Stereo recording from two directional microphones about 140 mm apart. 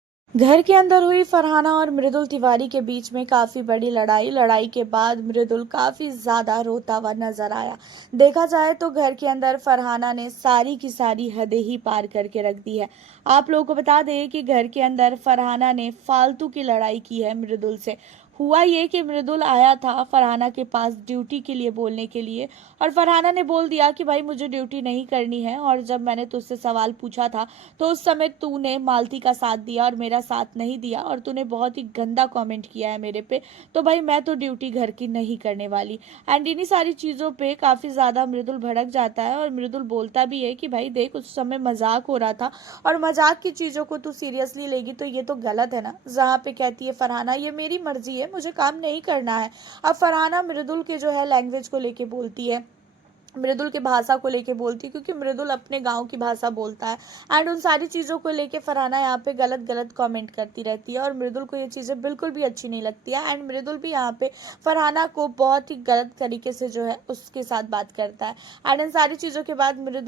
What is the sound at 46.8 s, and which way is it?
A woman's voice, 25° right (ahead or behind).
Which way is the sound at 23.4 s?
50° right (ahead or behind).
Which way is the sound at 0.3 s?
40° right (ahead or behind).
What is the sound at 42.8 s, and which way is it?
A woman's voice, 20° right (ahead or behind).